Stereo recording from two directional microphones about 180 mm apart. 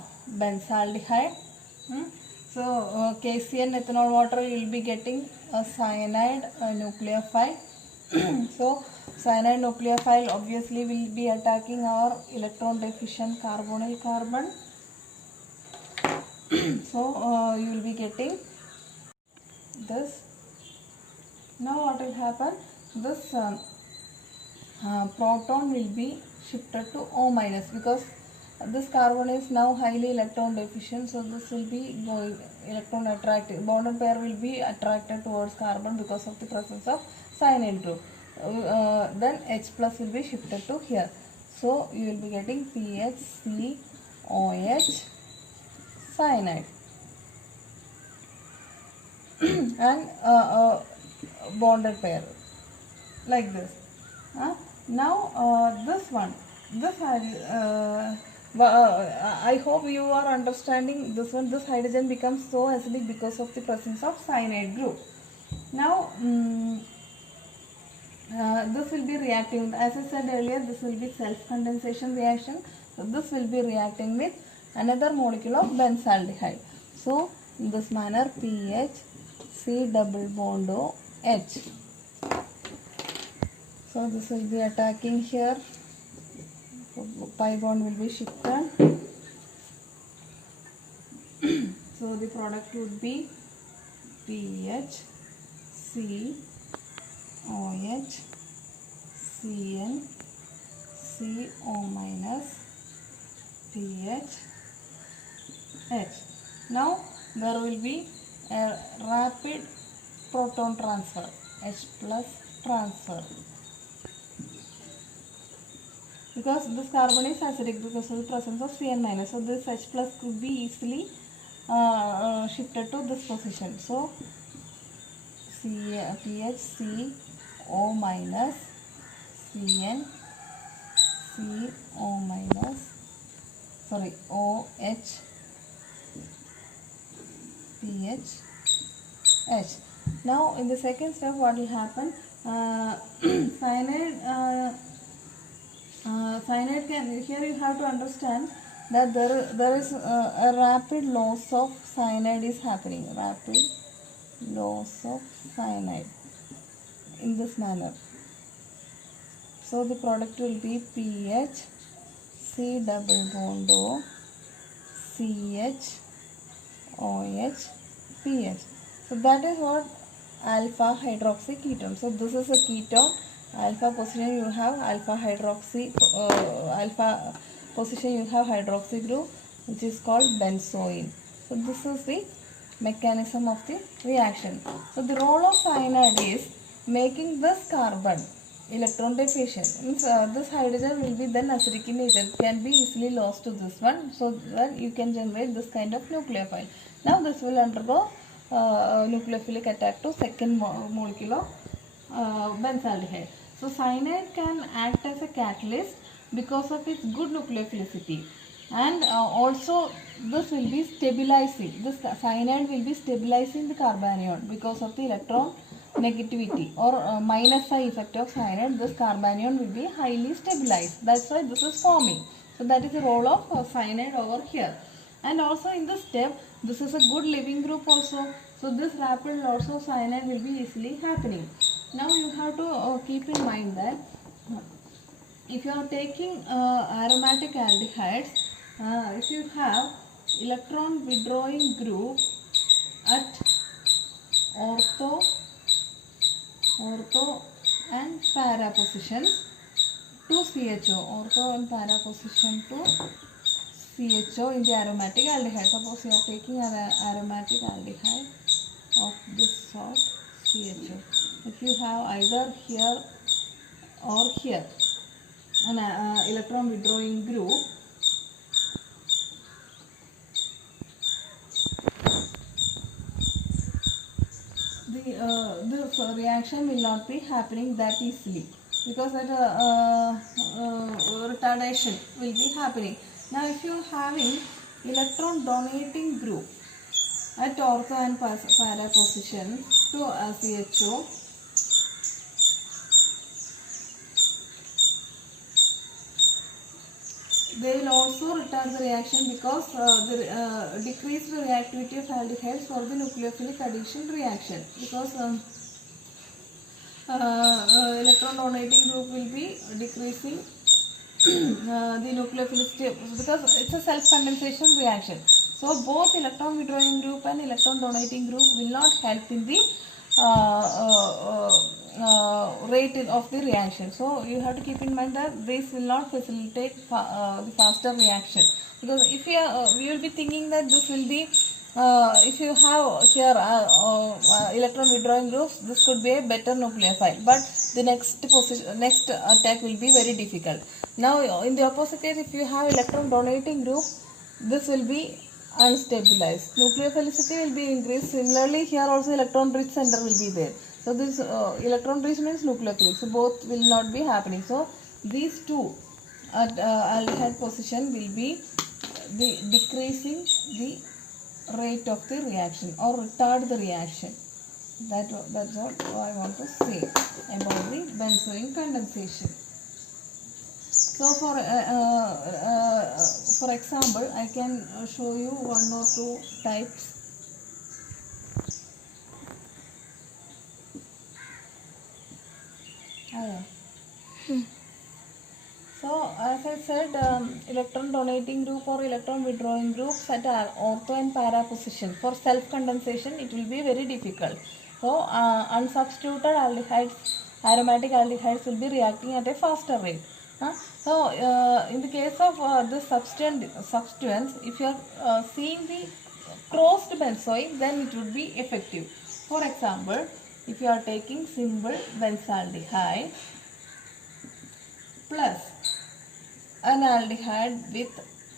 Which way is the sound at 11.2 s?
40° left (ahead or behind).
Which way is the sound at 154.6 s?
30° left (ahead or behind).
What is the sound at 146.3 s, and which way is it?
Speech, 45° left (ahead or behind).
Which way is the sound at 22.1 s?
35° left (ahead or behind).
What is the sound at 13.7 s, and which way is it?
A woman's voice, 30° left (ahead or behind).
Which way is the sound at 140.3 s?
35° left (ahead or behind).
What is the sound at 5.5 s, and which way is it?
A woman's voice, 35° left (ahead or behind).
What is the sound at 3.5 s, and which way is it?
Speech, 45° left (ahead or behind).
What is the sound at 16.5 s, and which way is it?
A woman's voice, 35° left (ahead or behind).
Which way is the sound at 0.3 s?
40° left (ahead or behind).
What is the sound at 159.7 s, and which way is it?
Speech, 45° left (ahead or behind).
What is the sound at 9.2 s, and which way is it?
A woman's voice, 35° left (ahead or behind).